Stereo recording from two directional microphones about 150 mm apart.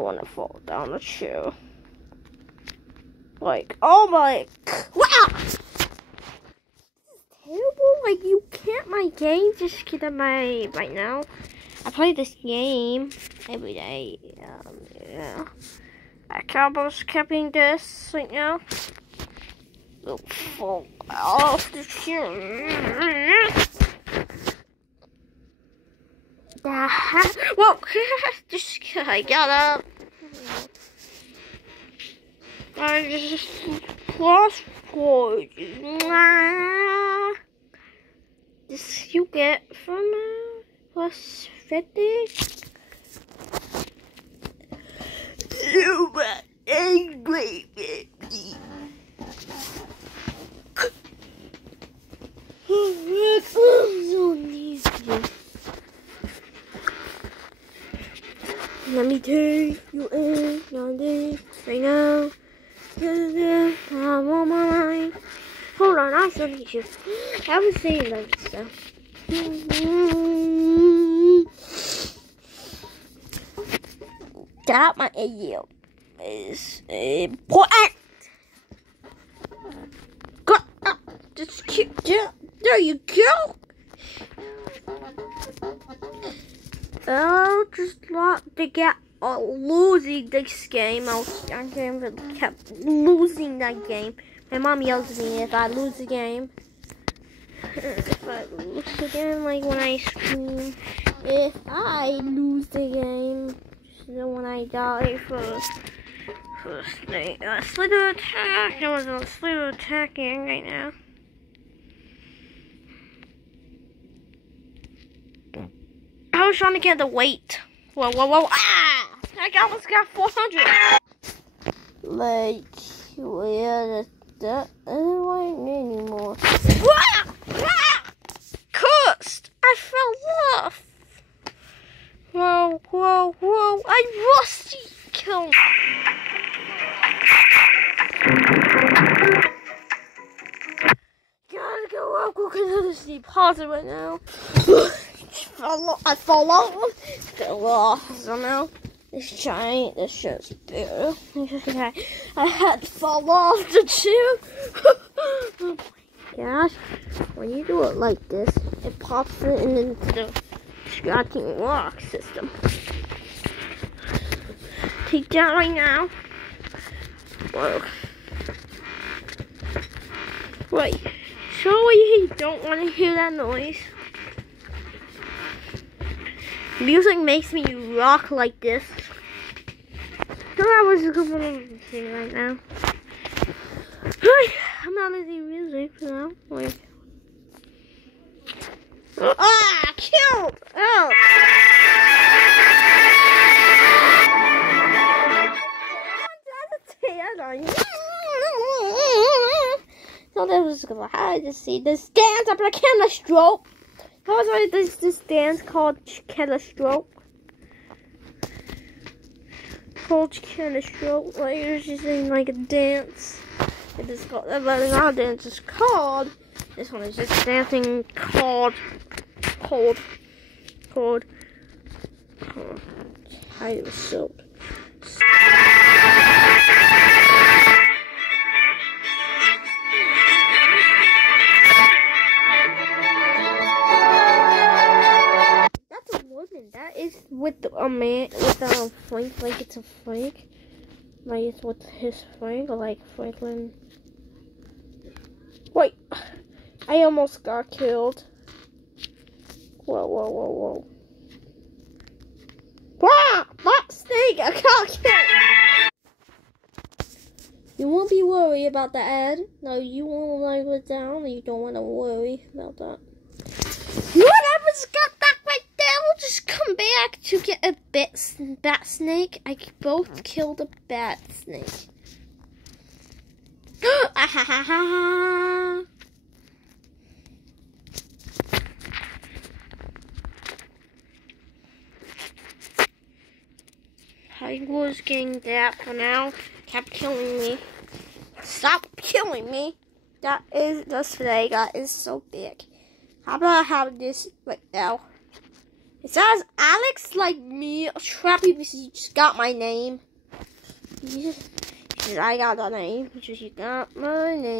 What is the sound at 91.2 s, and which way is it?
Speech, centre (ahead or behind).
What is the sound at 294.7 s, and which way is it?
A child's voice, 30° right (ahead or behind).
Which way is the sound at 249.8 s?
5° left (ahead or behind).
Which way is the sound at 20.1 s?
Centre (ahead or behind).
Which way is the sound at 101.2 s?
25° right (ahead or behind).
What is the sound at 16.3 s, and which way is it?
Speech, 10° right (ahead or behind).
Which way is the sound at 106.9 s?
25° right (ahead or behind).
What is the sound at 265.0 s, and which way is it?
A child's voice, centre (ahead or behind).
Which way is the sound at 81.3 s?
25° right (ahead or behind).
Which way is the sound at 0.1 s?
25° left (ahead or behind).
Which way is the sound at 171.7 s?
25° right (ahead or behind).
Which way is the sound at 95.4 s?
Centre (ahead or behind).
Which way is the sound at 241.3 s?
20° left (ahead or behind).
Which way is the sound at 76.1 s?
50° right (ahead or behind).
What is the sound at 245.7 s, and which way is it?
Speech, 20° left (ahead or behind).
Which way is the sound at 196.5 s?
15° left (ahead or behind).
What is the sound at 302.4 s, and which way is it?
A woman's voice, 45° right (ahead or behind).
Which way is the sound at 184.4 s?
30° right (ahead or behind).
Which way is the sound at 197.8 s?
30° right (ahead or behind).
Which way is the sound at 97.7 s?
25° right (ahead or behind).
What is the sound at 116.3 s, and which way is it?
A woman's voice, 10° right (ahead or behind).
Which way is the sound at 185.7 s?
5° right (ahead or behind).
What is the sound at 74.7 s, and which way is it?
A woman's voice, 30° right (ahead or behind).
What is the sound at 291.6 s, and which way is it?
A woman's voice, 10° right (ahead or behind).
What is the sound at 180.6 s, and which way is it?
Speech, 5° left (ahead or behind).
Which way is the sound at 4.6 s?
25° left (ahead or behind).